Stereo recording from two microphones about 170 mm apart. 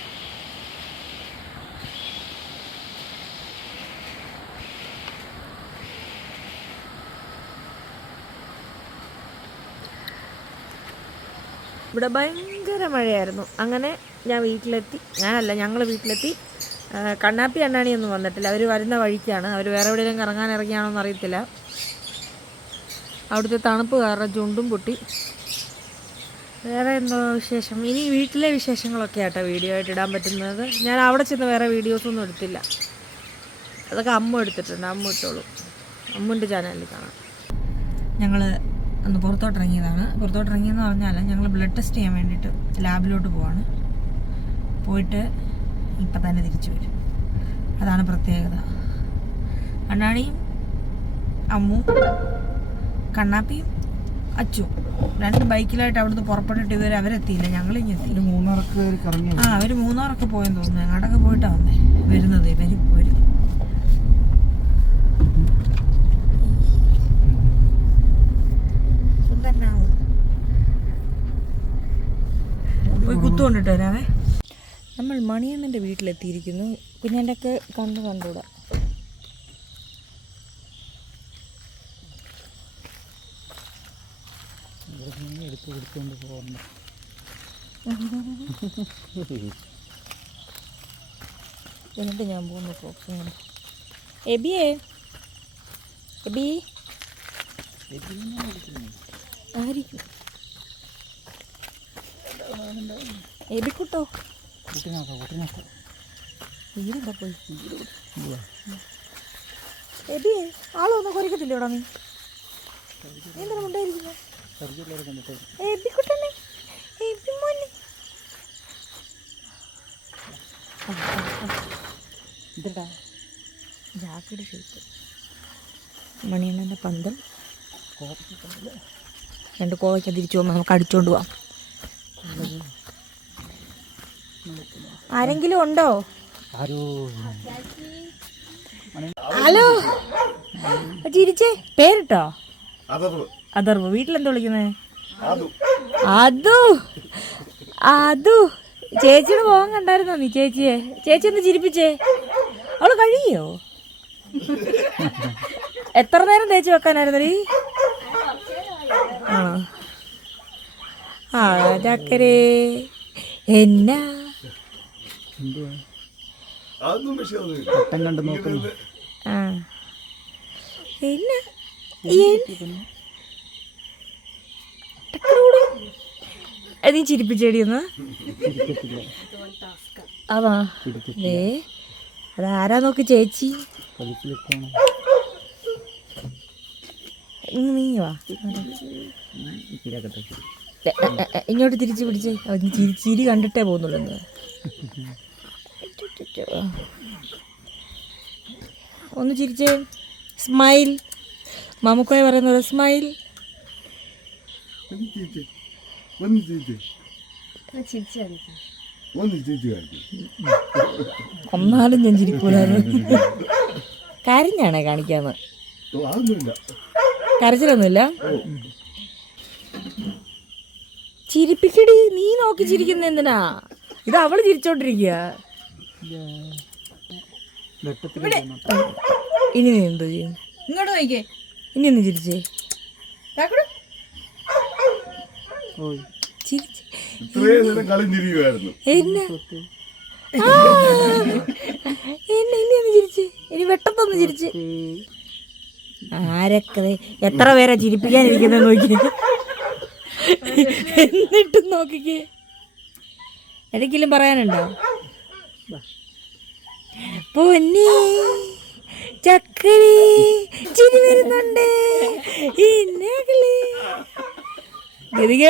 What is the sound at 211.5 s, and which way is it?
Speech, 20° right (ahead or behind).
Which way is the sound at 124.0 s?
10° right (ahead or behind).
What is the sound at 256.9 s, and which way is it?
Speech, 40° right (ahead or behind).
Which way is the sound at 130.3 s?
70° right (ahead or behind).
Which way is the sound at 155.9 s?
5° right (ahead or behind).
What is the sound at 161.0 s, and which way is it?
Speech, 20° right (ahead or behind).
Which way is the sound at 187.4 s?
15° right (ahead or behind).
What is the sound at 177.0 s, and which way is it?
Speech, 5° right (ahead or behind).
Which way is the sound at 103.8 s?
25° right (ahead or behind).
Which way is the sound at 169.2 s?
15° right (ahead or behind).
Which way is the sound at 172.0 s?
35° right (ahead or behind).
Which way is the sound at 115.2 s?
20° right (ahead or behind).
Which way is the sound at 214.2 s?
35° right (ahead or behind).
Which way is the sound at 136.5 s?
55° right (ahead or behind).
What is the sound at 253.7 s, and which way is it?
Speech, 40° right (ahead or behind).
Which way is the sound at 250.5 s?
50° right (ahead or behind).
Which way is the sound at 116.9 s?
Centre (ahead or behind).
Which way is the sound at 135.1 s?
20° right (ahead or behind).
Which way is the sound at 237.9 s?
55° left (ahead or behind).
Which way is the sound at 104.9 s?
60° right (ahead or behind).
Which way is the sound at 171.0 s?
50° right (ahead or behind).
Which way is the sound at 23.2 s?
5° right (ahead or behind).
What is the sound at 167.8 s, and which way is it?
Speech, 25° right (ahead or behind).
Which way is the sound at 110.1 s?
20° right (ahead or behind).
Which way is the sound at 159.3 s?
20° right (ahead or behind).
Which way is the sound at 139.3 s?
25° right (ahead or behind).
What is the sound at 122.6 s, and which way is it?
Speech, 30° right (ahead or behind).